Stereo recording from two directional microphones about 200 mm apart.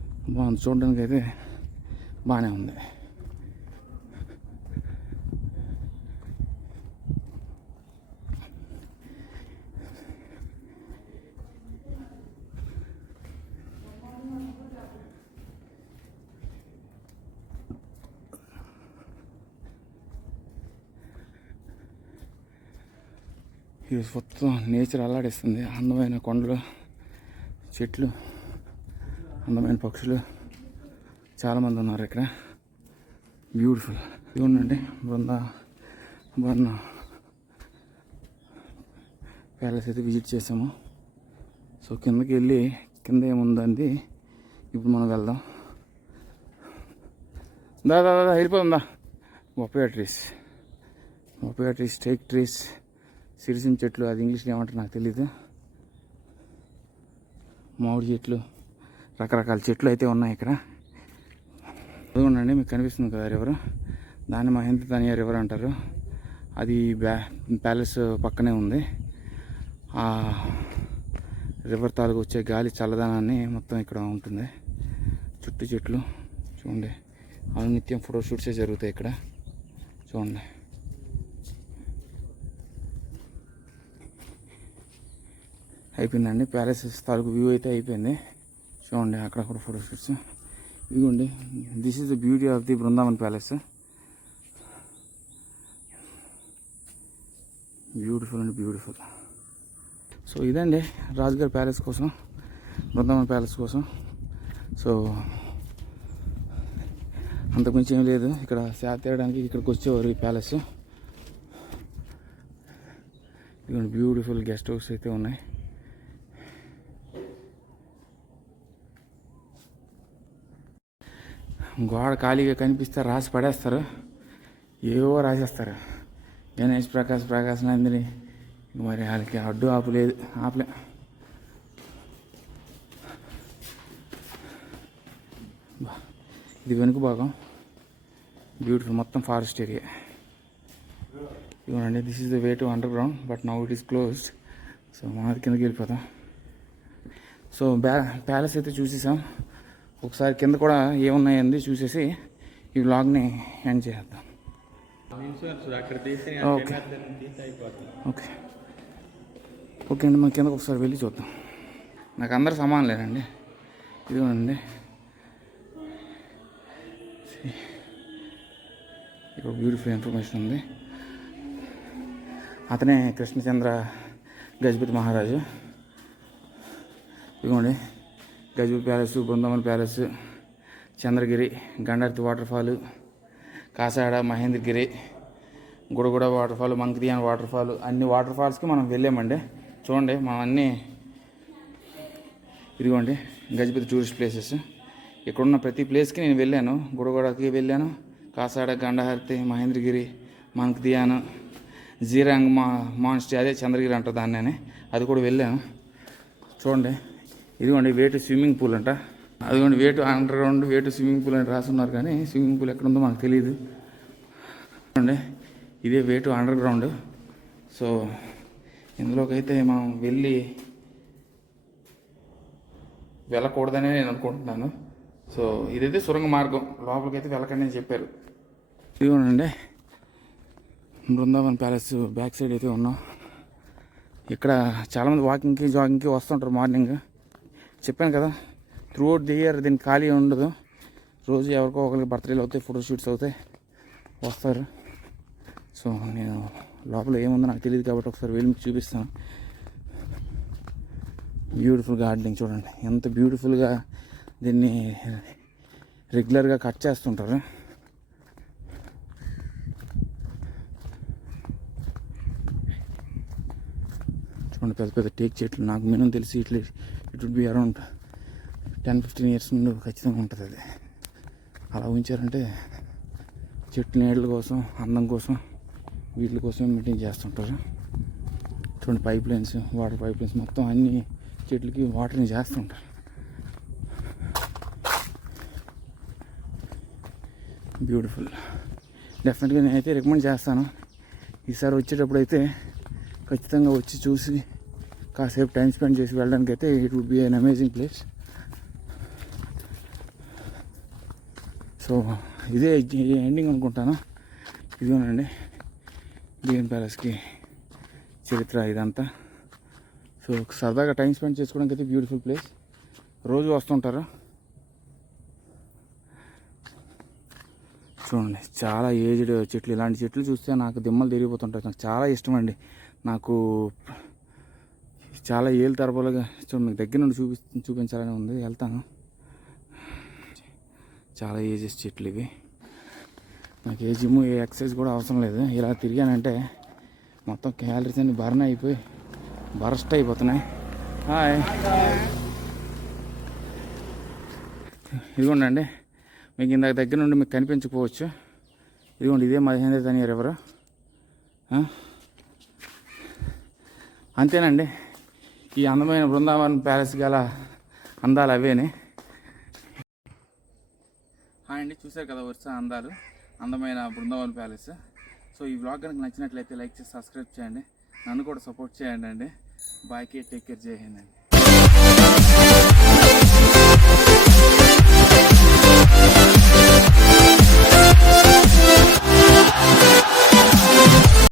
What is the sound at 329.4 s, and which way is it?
Gasp, 5° right (ahead or behind).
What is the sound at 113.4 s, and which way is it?
Speech, 10° right (ahead or behind).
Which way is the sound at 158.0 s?
15° right (ahead or behind).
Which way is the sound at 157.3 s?
35° right (ahead or behind).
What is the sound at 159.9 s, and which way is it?
A man's voice, 15° right (ahead or behind).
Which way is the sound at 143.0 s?
5° right (ahead or behind).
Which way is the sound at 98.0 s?
10° right (ahead or behind).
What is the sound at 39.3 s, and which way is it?
Speech, 15° right (ahead or behind).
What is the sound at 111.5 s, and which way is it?
Snort, 25° right (ahead or behind).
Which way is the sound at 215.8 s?
5° right (ahead or behind).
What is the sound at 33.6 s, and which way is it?
Speech, 10° right (ahead or behind).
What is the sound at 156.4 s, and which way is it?
Speech, 10° right (ahead or behind).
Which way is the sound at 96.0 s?
15° right (ahead or behind).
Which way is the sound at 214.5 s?
5° right (ahead or behind).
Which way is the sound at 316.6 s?
20° right (ahead or behind).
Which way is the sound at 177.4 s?
15° right (ahead or behind).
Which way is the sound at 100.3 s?
10° right (ahead or behind).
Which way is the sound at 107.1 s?
10° right (ahead or behind).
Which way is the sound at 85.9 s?
15° right (ahead or behind).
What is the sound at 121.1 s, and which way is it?
Speech, 5° right (ahead or behind).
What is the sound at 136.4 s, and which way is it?
Speech, 20° right (ahead or behind).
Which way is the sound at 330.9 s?
5° right (ahead or behind).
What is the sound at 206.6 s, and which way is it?
Speech, 15° right (ahead or behind).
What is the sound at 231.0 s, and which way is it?
Speech, 40° right (ahead or behind).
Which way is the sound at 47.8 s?
5° right (ahead or behind).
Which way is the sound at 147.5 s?
5° right (ahead or behind).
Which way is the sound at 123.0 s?
5° right (ahead or behind).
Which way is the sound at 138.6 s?
10° right (ahead or behind).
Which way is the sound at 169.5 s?
Centre (ahead or behind).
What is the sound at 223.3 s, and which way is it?
Speech, 5° right (ahead or behind).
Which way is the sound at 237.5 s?
10° right (ahead or behind).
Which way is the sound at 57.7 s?
30° right (ahead or behind).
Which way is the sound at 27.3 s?
10° right (ahead or behind).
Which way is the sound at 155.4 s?
55° right (ahead or behind).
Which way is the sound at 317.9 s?
15° right (ahead or behind).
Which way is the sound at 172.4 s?
15° right (ahead or behind).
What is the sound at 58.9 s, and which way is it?
Speech, 15° right (ahead or behind).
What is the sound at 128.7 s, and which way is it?
Speech, 5° right (ahead or behind).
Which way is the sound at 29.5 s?
15° right (ahead or behind).